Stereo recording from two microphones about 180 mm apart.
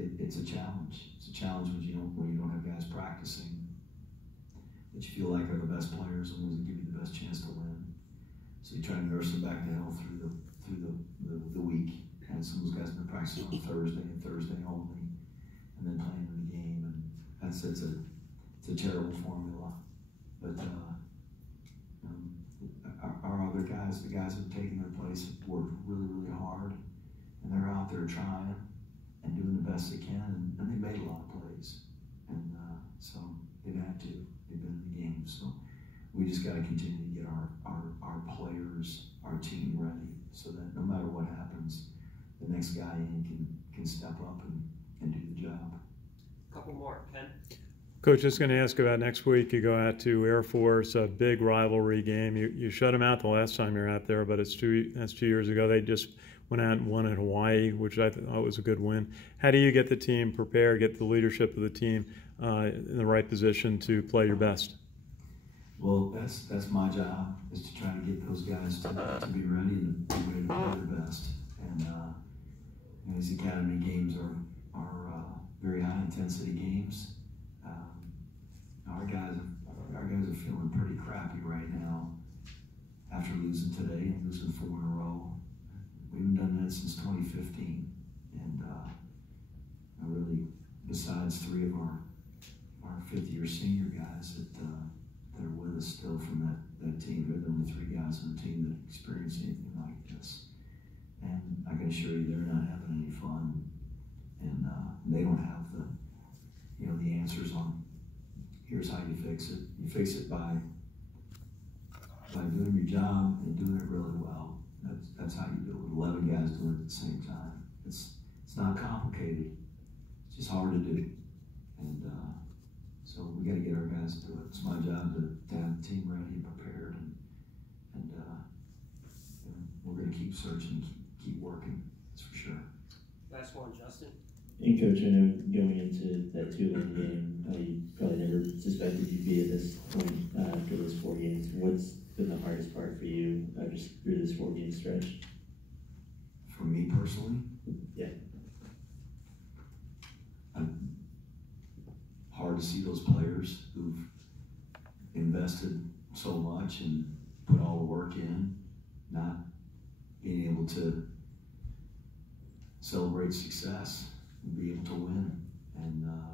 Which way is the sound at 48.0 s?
65° left (ahead or behind).